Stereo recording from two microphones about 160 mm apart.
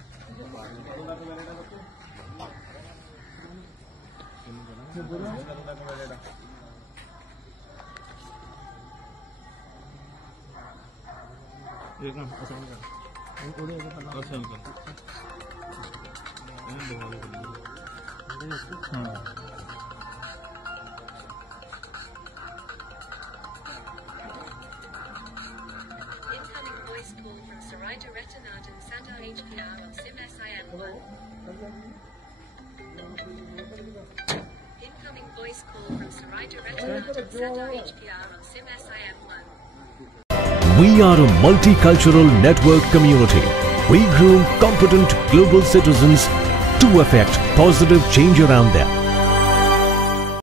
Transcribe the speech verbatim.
एक ना आसान कर उधर एक पन्ना आसान कर ये दो वाले कर हां incoming voice call from Sarita Retinardan Santa H P R on SIM S I M one. Incoming voice call from Sarita Retinardan Santa H P R on SIM S I M one. We are a multicultural network community. We groom competent global citizens to effect positive change around them.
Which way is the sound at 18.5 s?
25° right (ahead or behind).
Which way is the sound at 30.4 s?
90° right.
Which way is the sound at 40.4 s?
Centre (ahead or behind).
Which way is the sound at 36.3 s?
90° right.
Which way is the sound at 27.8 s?
65° right (ahead or behind).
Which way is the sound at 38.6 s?
90° right.